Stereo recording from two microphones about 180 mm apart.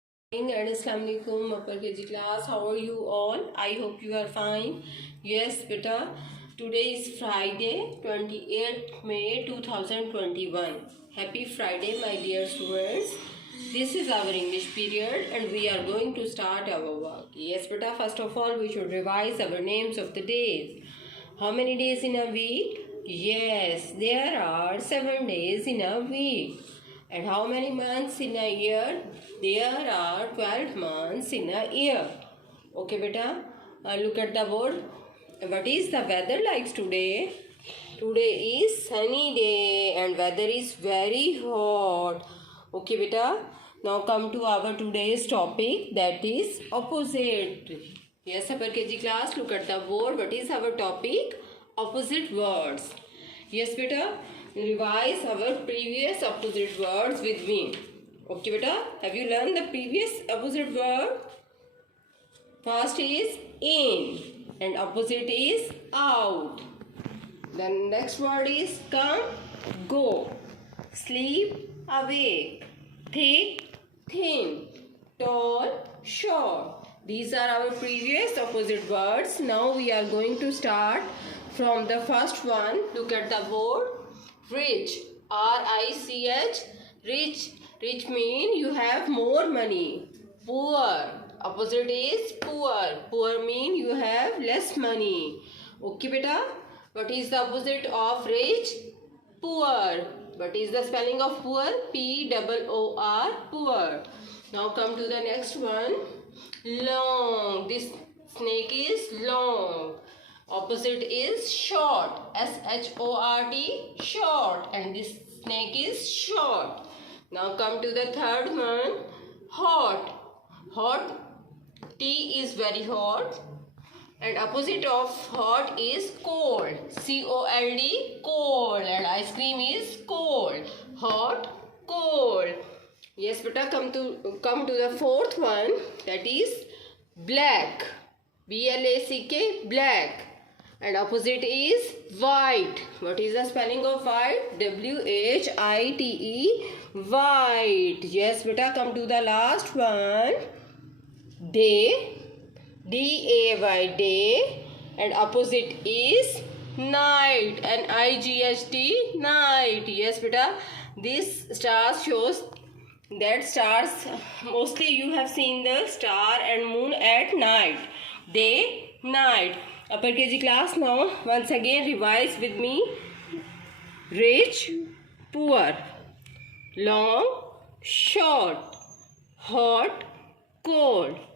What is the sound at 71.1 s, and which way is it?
A woman's voice, 80° left.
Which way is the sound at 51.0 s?
55° left (ahead or behind).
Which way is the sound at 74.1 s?
70° left (ahead or behind).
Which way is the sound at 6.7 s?
65° left (ahead or behind).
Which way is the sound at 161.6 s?
65° left (ahead or behind).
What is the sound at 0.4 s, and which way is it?
Speech, 55° left (ahead or behind).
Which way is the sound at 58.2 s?
60° left (ahead or behind).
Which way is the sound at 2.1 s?
60° left (ahead or behind).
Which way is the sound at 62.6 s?
60° left (ahead or behind).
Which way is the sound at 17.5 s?
60° left (ahead or behind).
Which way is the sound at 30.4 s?
55° left (ahead or behind).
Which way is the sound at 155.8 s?
60° left (ahead or behind).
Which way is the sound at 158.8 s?
70° left (ahead or behind).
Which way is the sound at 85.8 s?
70° left (ahead or behind).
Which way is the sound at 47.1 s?
45° left (ahead or behind).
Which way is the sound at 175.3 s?
60° left (ahead or behind).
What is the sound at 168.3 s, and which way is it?
A woman's voice, 65° left (ahead or behind).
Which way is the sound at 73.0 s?
90° left.